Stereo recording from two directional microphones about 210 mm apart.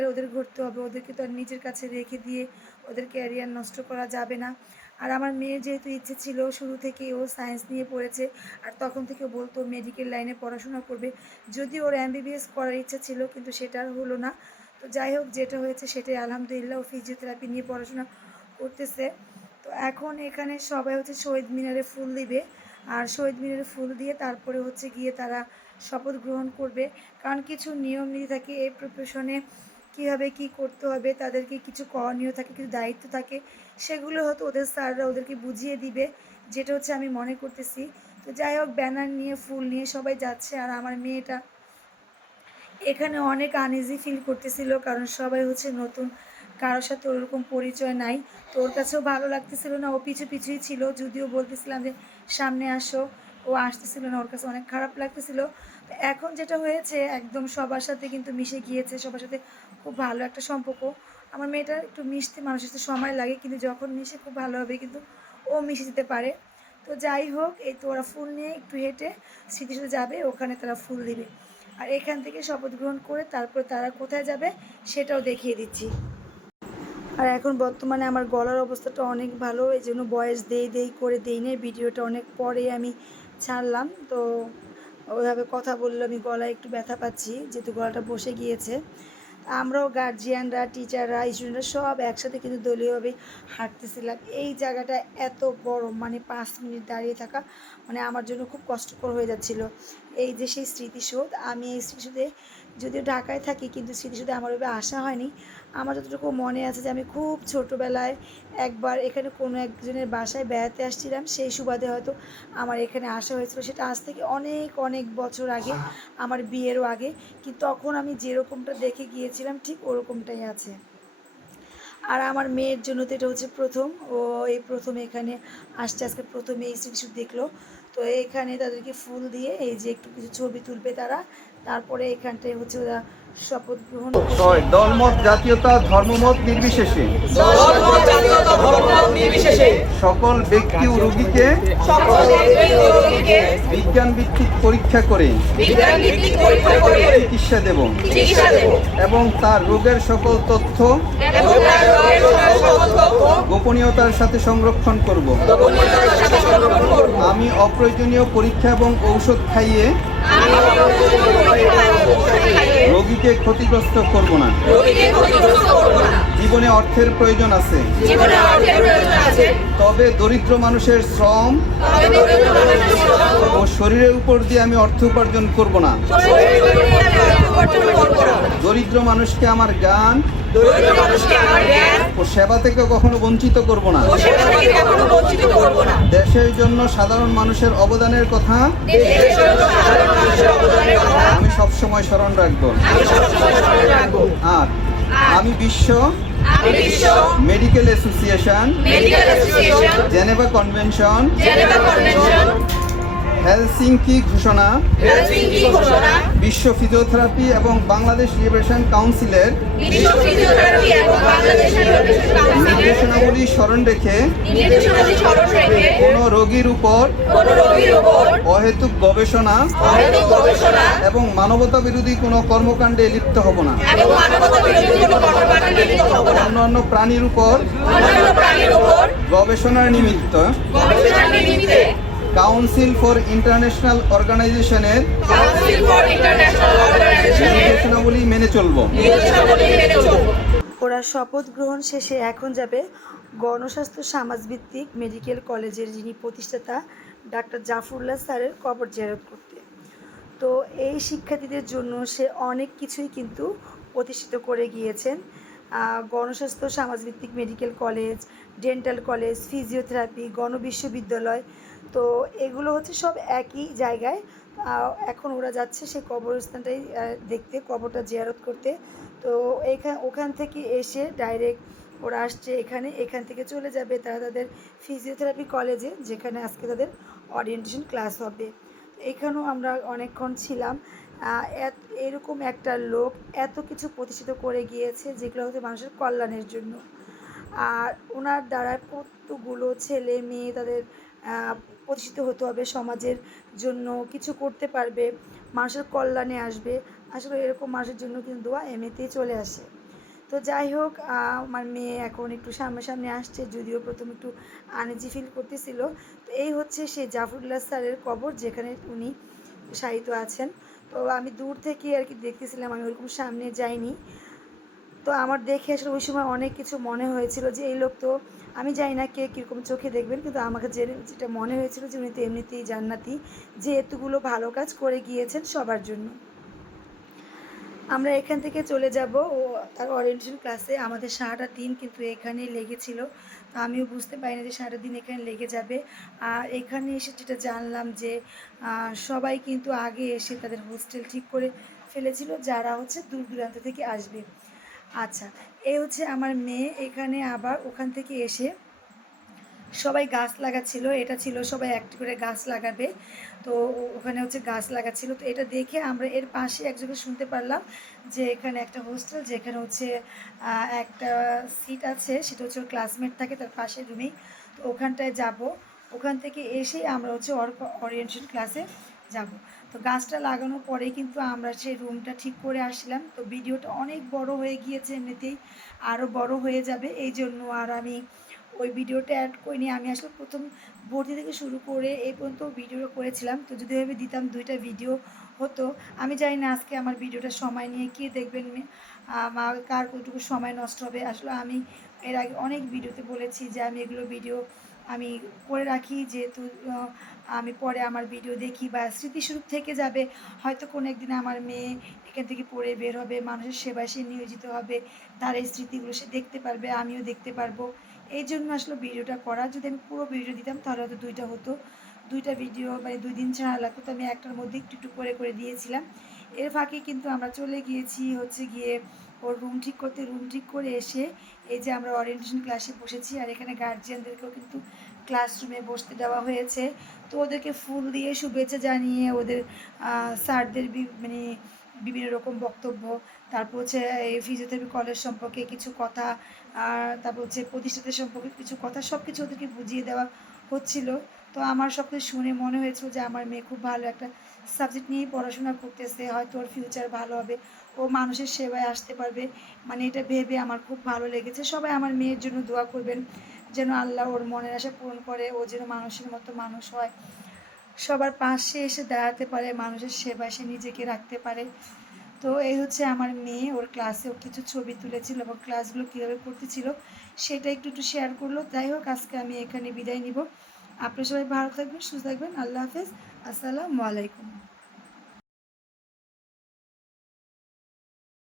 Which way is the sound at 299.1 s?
15° right (ahead or behind).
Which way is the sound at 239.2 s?
Centre (ahead or behind).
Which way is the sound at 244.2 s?
15° right (ahead or behind).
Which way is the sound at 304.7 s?
Centre (ahead or behind).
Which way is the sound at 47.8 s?
5° right (ahead or behind).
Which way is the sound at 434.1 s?
35° right (ahead or behind).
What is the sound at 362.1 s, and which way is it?
Speech, 5° left (ahead or behind).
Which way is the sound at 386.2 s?
Centre (ahead or behind).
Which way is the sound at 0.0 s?
10° right (ahead or behind).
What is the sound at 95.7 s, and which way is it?
A woman's voice, 5° left (ahead or behind).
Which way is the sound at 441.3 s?
Centre (ahead or behind).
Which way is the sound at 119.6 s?
5° left (ahead or behind).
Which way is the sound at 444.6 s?
35° right (ahead or behind).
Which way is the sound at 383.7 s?
5° right (ahead or behind).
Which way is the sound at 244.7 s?
Centre (ahead or behind).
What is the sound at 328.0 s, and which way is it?
Speech, 5° right (ahead or behind).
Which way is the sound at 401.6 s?
Centre (ahead or behind).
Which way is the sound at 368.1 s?
Centre (ahead or behind).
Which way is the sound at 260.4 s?
Centre (ahead or behind).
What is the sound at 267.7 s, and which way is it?
Speech, 15° right (ahead or behind).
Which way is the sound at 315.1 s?
5° right (ahead or behind).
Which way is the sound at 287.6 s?
5° right (ahead or behind).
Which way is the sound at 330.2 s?
5° left (ahead or behind).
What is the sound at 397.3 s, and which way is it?
A woman's voice, centre (ahead or behind).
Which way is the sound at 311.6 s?
5° right (ahead or behind).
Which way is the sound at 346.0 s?
5° right (ahead or behind).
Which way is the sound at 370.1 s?
Centre (ahead or behind).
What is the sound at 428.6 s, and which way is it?
A woman's voice, centre (ahead or behind).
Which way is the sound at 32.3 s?
10° right (ahead or behind).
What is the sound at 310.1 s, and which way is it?
A woman's voice, 5° right (ahead or behind).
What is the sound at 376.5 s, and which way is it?
Speech, centre (ahead or behind).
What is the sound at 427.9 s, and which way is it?
Speech, 40° right (ahead or behind).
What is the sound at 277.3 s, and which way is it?
Speech, 5° right (ahead or behind).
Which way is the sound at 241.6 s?
20° left (ahead or behind).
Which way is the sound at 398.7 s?
Centre (ahead or behind).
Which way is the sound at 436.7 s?
5° left (ahead or behind).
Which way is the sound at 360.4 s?
5° left (ahead or behind).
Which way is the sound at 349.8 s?
Centre (ahead or behind).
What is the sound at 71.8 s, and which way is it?
A woman's voice, 5° right (ahead or behind).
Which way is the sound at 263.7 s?
5° right (ahead or behind).